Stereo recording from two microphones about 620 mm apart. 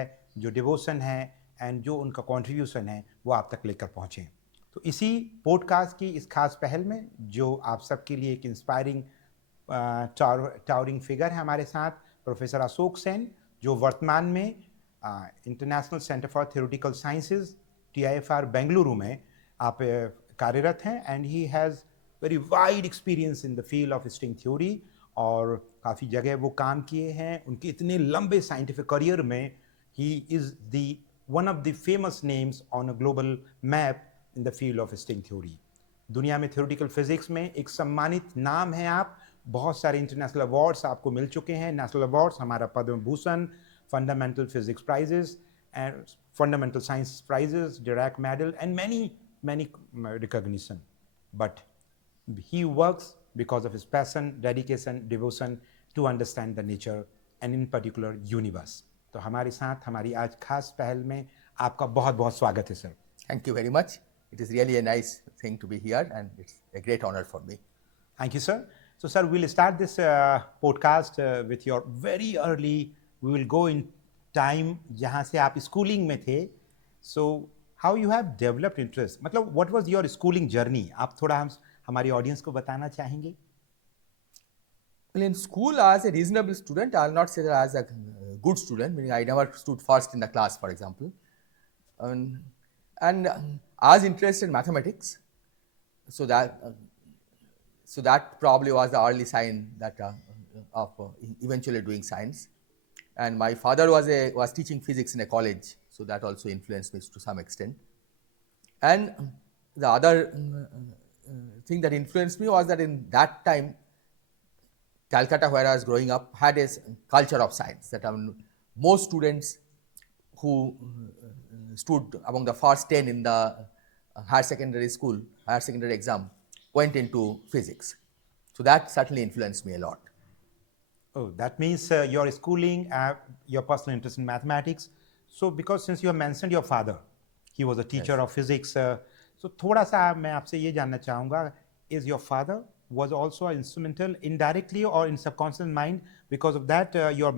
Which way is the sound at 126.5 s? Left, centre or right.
Right.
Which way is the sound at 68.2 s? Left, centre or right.
Left.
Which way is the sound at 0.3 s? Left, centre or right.
Left.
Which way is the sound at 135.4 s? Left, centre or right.
Left.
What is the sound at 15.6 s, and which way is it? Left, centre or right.
Speech, left.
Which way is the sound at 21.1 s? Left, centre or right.
Left.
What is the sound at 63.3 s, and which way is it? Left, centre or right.
Speech, right.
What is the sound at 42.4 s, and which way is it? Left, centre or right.
Speech, left.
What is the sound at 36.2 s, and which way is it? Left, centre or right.
A man's voice, left.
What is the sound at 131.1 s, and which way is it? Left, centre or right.
Speech, left.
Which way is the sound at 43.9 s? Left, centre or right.
Left.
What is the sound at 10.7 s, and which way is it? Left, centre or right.
Speech, left.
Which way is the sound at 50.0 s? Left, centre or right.
Left.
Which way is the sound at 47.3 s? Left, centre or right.
Left.